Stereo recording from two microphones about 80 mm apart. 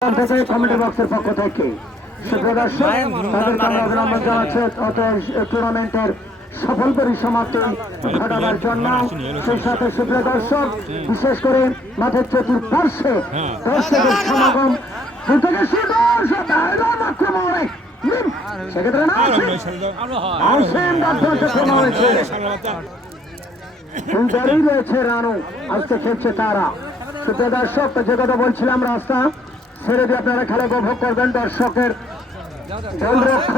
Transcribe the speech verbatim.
Committee বক্সের পক্ষ থেকে সুপ্রদর্শক তাদেরকে আমরা অভিনন্দন জানাচ্ছি টুর্নামেন্টের সফল পরিসমাপ্তি ঘটাবার জন্য। সেই সাথে সুপ্রদর্শক বিশেষ করে মাঠের চতুর্পার্শ্বে দর্শকের সমাগম সেক্ষেত্রে না রয়েছে রানু আজকে খেলছে তারা। সুপ্রদর্শক যে কথা বলছিলাম রাস্তা ছেড়ে দিয়ে আপনারা খেলা উপভোগ করবেন। দর্শকের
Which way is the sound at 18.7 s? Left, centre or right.
Left.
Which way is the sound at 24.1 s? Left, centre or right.
Left.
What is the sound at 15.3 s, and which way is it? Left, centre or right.
A man's voice, left.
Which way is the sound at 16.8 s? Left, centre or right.
Left.